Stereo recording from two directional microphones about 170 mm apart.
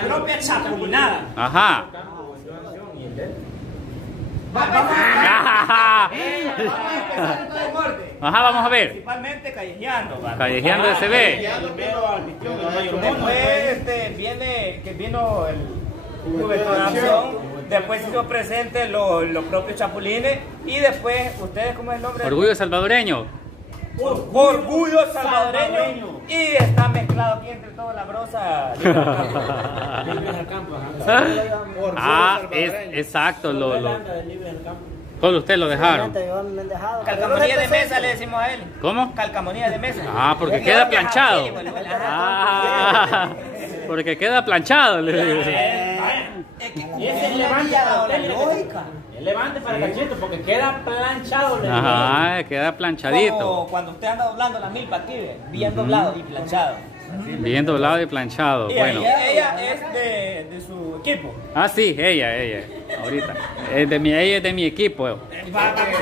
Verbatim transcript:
No piazzato ni nada. Ajá. Ajá, vamos a ver. Principalmente callejeando. ¿Vale? Callejeando ah, se ve. Después este, viene, que vino el juventud. Después hizo presente los, los propios chapulines. Y después, ¿ustedes cómo es el nombre? Orgullo salvadoreño. Orgullo salvadoreño. Y está mezclado aquí entre toda la brosa. Ah, es exacto. Lo, lo. Solo usted lo dejaron. Calcamonía de mesa le decimos a él. ¿Cómo? Calcamonía de mesa. Ah, porque queda planchado. Ah, porque queda planchado. Y ese es levante para la lógica. El levante para el cachito porque queda planchado. Ajá, queda planchadito. Como cuando usted anda doblando la milpa aquí, bien doblado y planchado. Bien doblado y planchado. Y bueno. Ella es de, de su equipo. Ah, sí, ella, ella. Ahorita. Es de mi, ella es de mi equipo.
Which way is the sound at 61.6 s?
20° left (ahead or behind).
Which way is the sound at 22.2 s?
5° left (ahead or behind).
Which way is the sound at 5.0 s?
10° left (ahead or behind).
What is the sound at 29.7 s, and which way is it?
A man's voice, 5° left (ahead or behind).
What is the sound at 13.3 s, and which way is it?
Speech, 20° right (ahead or behind).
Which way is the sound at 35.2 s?
Centre (ahead or behind).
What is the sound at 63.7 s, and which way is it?
A man's voice, 10° left (ahead or behind).